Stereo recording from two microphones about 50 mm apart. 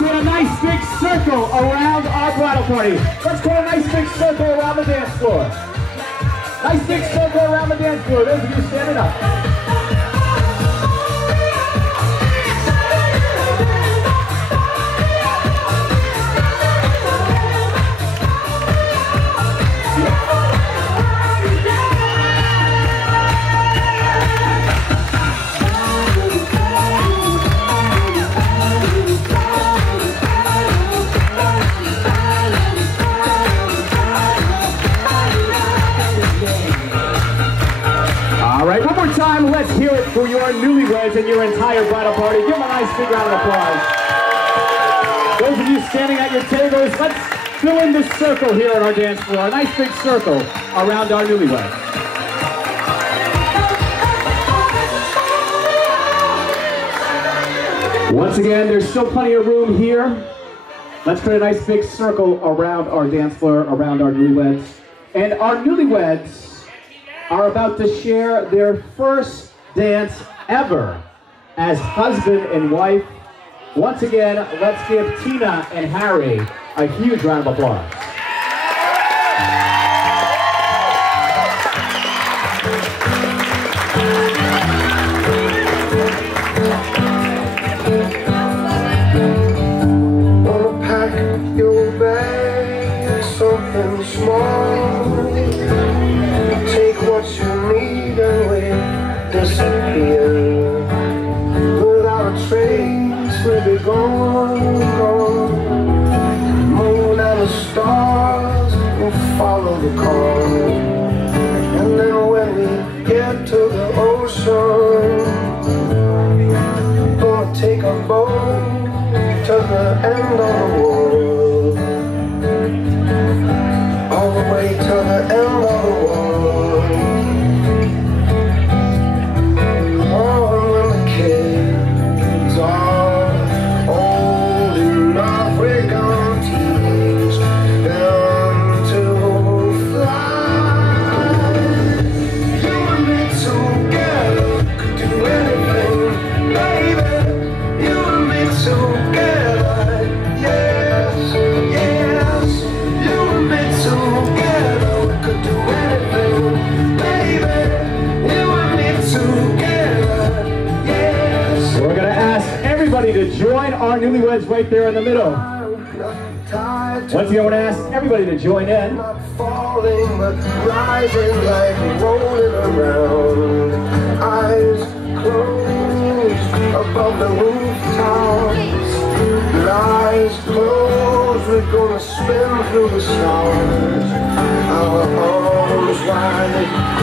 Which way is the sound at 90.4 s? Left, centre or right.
Left.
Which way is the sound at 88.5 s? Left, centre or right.
Centre.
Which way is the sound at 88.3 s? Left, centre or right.
Left.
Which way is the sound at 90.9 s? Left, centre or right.
Centre.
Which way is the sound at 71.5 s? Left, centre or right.
Centre.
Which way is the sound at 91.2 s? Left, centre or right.
Left.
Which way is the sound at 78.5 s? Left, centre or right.
Centre.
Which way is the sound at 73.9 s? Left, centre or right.
Centre.